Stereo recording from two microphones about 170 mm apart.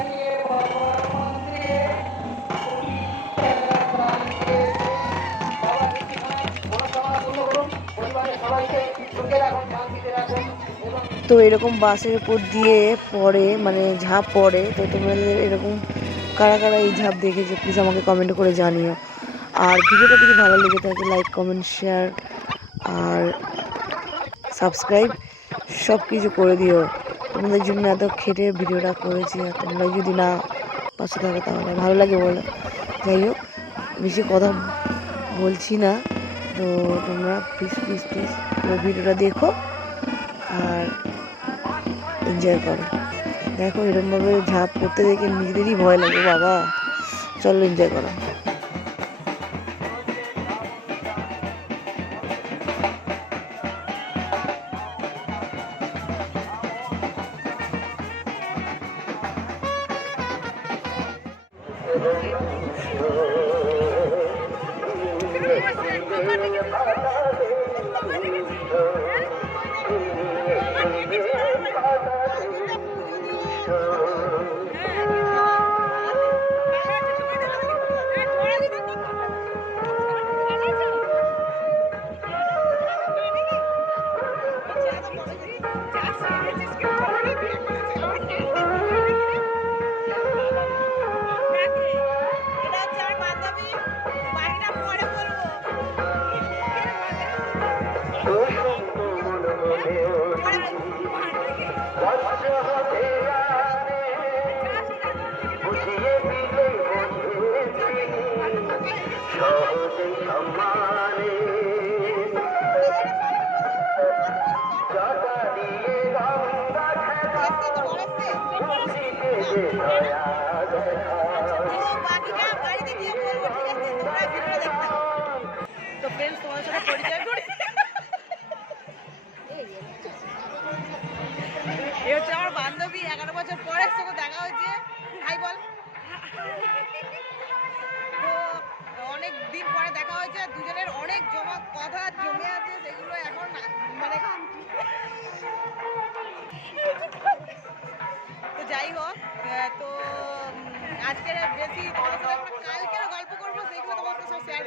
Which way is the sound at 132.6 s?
5° left (ahead or behind).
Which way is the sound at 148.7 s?
Centre (ahead or behind).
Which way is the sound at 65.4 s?
Centre (ahead or behind).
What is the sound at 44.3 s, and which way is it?
Speech, 15° left (ahead or behind).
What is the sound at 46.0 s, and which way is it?
Speech, 5° right (ahead or behind).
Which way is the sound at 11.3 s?
25° left (ahead or behind).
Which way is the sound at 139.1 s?
5° left (ahead or behind).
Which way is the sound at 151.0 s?
10° left (ahead or behind).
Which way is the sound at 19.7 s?
Centre (ahead or behind).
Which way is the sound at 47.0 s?
20° left (ahead or behind).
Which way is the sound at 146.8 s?
45° left (ahead or behind).